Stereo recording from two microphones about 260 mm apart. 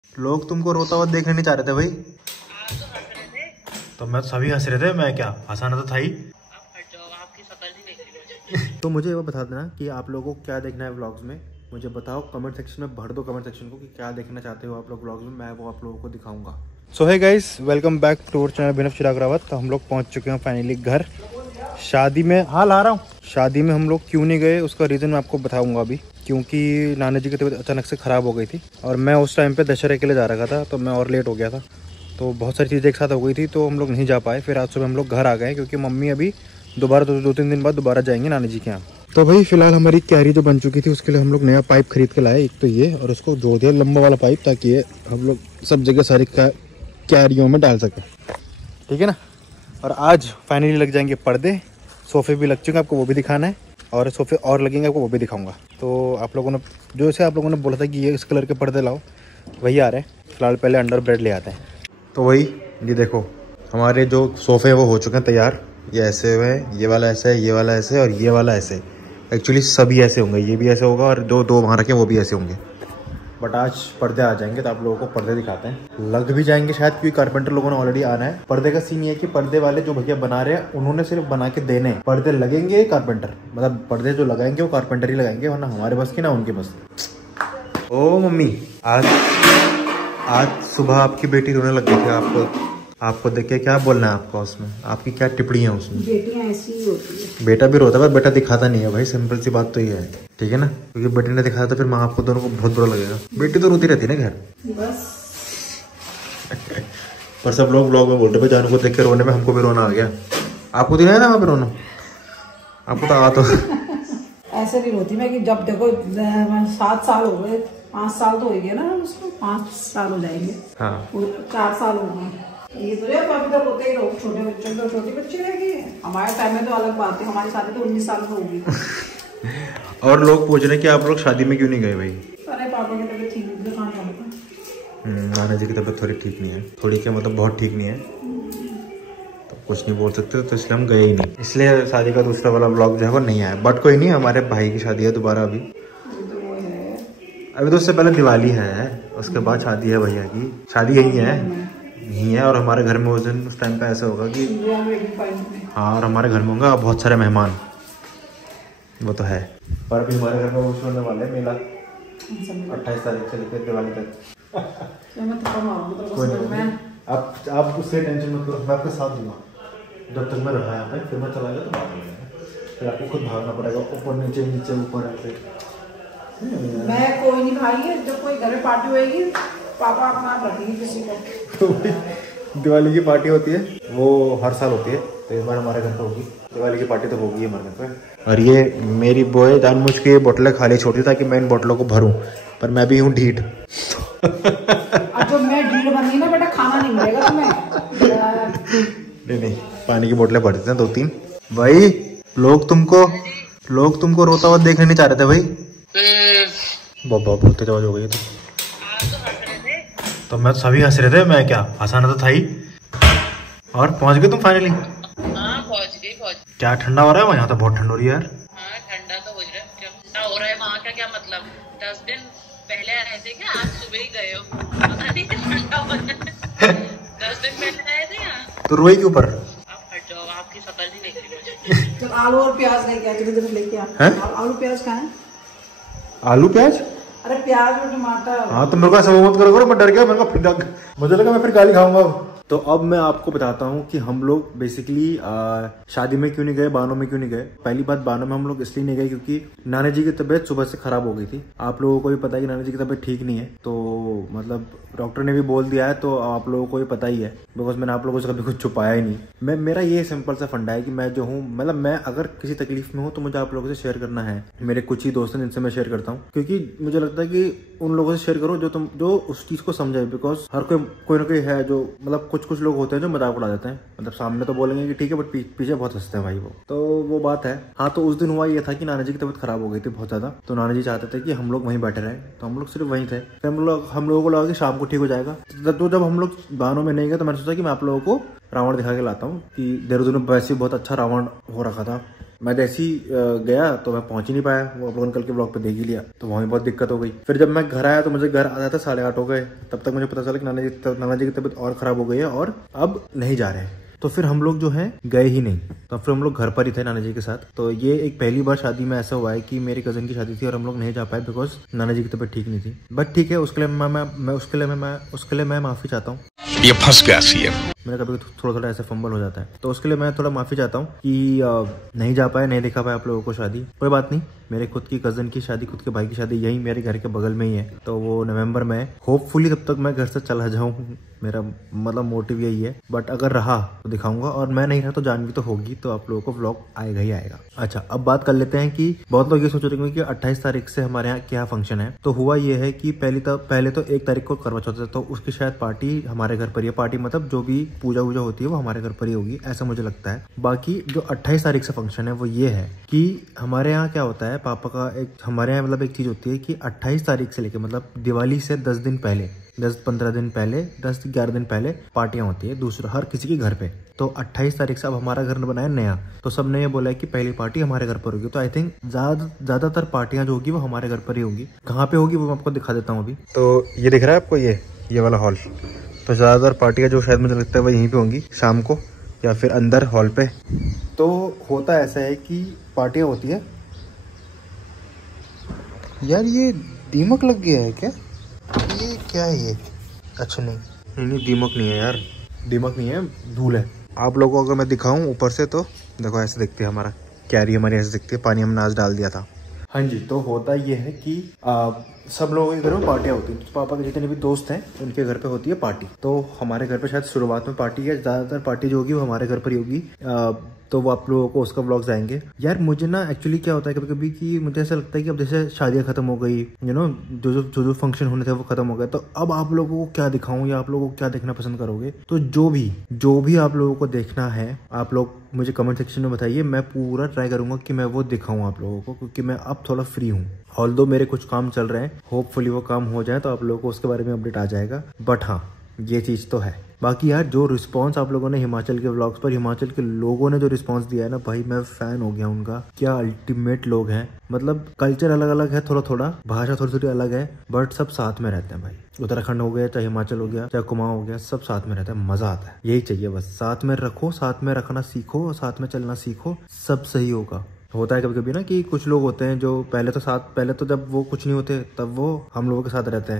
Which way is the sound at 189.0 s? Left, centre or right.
Centre.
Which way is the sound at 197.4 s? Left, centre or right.
Centre.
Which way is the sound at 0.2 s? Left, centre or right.
Centre.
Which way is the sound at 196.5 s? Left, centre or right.
Centre.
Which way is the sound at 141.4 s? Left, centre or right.
Centre.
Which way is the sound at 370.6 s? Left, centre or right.
Centre.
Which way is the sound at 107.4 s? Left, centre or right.
Left.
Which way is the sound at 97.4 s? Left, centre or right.
Centre.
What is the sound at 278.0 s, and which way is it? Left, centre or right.
Speech, centre.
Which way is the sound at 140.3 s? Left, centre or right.
Centre.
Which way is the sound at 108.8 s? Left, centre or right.
Centre.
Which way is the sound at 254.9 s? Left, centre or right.
Centre.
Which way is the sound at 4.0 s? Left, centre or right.
Centre.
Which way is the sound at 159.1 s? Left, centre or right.
Centre.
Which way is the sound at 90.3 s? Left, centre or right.
Centre.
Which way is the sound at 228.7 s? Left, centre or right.
Centre.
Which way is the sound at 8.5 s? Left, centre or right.
Centre.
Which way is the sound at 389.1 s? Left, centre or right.
Centre.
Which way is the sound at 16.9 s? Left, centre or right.
Centre.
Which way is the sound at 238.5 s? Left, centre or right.
Centre.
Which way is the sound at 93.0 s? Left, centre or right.
Centre.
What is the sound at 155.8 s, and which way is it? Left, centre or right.
A man's voice, centre.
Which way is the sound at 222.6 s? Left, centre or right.
Centre.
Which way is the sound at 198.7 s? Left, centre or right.
Centre.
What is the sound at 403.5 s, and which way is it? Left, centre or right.
Speech, centre.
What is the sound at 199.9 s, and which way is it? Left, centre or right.
A man's voice, left.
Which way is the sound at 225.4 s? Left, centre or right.
Centre.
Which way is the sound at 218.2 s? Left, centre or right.
Centre.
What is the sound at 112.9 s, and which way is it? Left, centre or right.
A man's voice, centre.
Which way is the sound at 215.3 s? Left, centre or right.
Centre.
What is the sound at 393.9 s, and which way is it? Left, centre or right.
Speech, centre.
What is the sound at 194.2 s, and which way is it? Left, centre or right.
Chuckle, centre.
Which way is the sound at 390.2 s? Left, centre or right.
Centre.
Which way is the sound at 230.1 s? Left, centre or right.
Centre.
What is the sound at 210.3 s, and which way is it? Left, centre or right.
A man's voice, centre.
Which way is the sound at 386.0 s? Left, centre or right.
Centre.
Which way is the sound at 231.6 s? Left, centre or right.
Centre.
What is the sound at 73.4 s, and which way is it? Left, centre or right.
Speech, centre.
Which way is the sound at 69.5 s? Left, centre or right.
Centre.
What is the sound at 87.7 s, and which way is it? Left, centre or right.
Speech, centre.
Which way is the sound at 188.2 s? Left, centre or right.
Centre.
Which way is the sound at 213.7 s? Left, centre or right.
Centre.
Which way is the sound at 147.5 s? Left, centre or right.
Centre.